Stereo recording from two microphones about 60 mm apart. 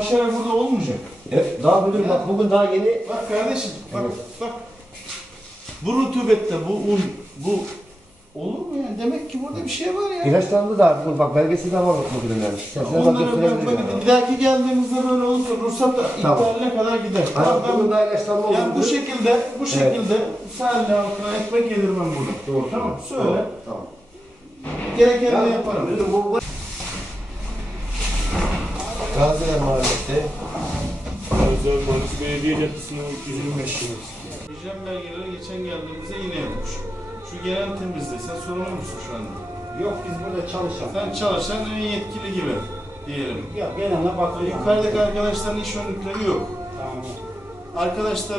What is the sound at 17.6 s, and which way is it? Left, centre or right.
A man's voice, centre.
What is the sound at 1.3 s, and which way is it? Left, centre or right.
A man's voice, centre.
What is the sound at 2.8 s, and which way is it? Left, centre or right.
A man's voice, centre.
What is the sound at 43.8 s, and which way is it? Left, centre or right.
Speech, right.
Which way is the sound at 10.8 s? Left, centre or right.
Centre.